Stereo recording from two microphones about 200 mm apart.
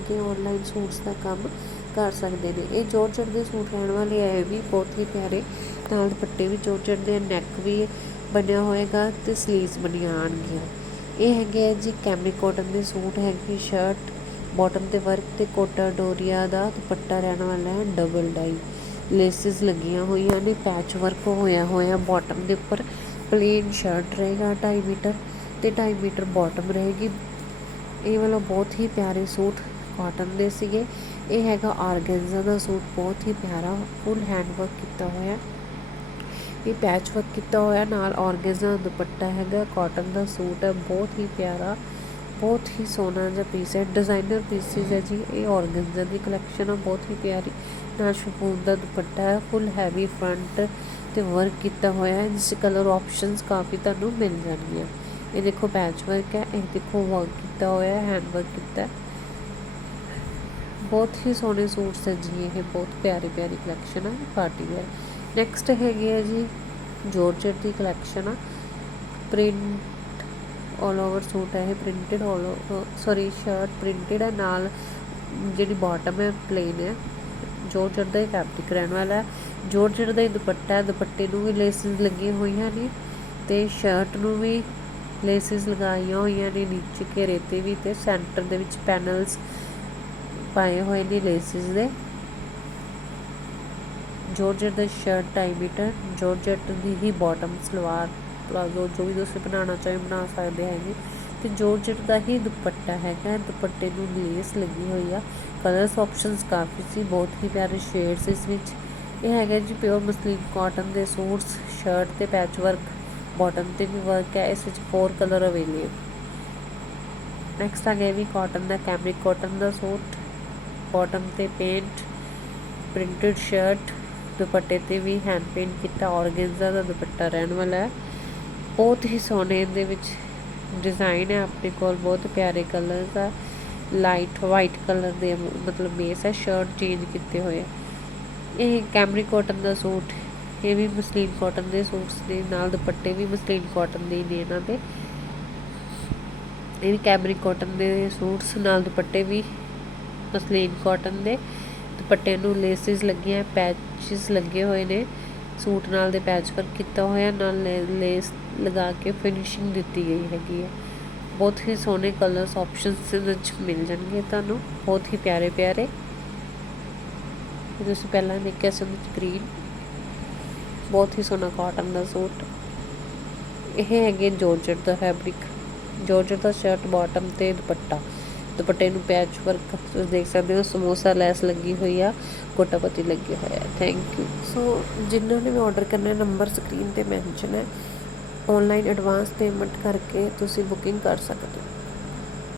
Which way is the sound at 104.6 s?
15° left (ahead or behind).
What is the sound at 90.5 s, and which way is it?
Speech, 15° left (ahead or behind).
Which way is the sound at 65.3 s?
15° left (ahead or behind).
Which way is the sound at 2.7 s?
20° left (ahead or behind).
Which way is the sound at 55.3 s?
20° left (ahead or behind).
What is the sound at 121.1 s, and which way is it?
Speech, 15° left (ahead or behind).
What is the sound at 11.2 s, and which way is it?
Speech, 15° left (ahead or behind).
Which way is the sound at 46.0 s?
15° left (ahead or behind).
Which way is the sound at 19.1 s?
15° left (ahead or behind).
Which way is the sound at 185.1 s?
20° left (ahead or behind).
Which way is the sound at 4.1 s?
10° left (ahead or behind).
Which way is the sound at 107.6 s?
15° left (ahead or behind).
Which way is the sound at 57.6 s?
15° left (ahead or behind).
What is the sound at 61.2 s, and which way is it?
Speech, 15° left (ahead or behind).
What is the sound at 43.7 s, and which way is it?
Speech, 15° left (ahead or behind).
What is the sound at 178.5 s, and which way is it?
Speech, 10° left (ahead or behind).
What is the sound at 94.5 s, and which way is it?
Speech, 15° left (ahead or behind).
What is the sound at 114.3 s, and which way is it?
Speech, 15° left (ahead or behind).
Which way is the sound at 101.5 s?
15° left (ahead or behind).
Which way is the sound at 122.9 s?
10° left (ahead or behind).